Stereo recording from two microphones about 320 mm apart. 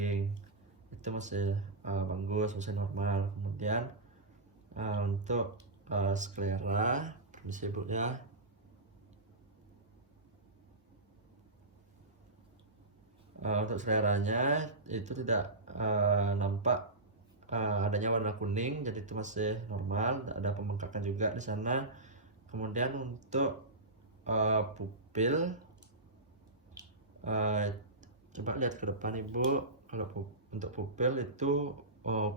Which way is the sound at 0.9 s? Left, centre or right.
Right.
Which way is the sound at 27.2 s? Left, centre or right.
Right.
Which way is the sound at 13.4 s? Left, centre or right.
Right.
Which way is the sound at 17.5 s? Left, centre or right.
Right.